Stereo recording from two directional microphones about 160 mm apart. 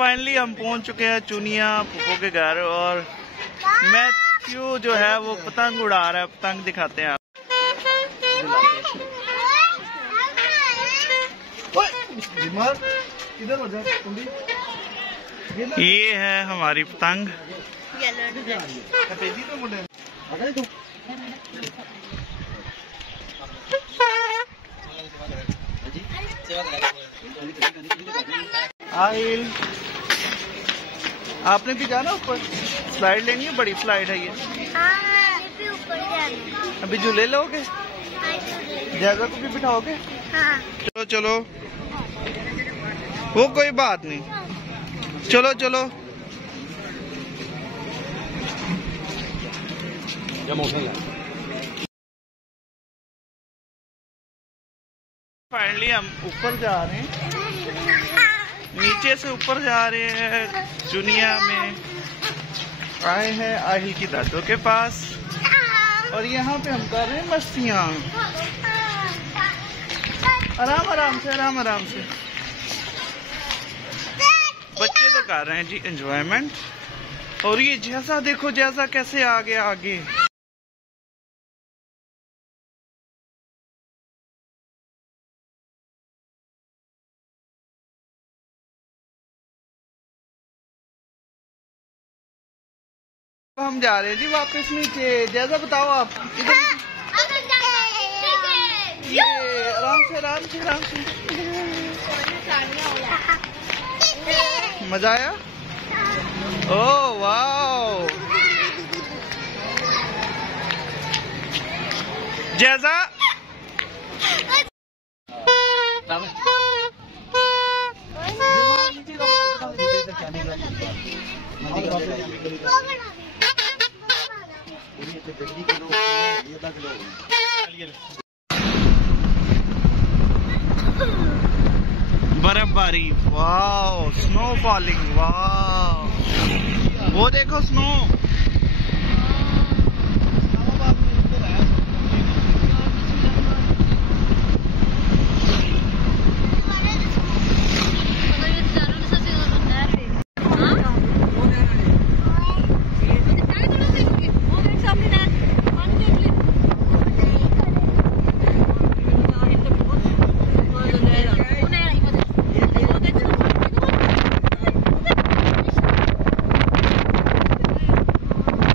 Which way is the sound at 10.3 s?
65° right (ahead or behind).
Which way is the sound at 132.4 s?
65° left (ahead or behind).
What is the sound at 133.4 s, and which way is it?
Speech, 15° left (ahead or behind).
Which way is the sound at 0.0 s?
5° left (ahead or behind).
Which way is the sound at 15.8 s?
5° right (ahead or behind).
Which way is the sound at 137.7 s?
15° left (ahead or behind).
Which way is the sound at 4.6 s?
10° left (ahead or behind).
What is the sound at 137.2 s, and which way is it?
Speech, 25° left (ahead or behind).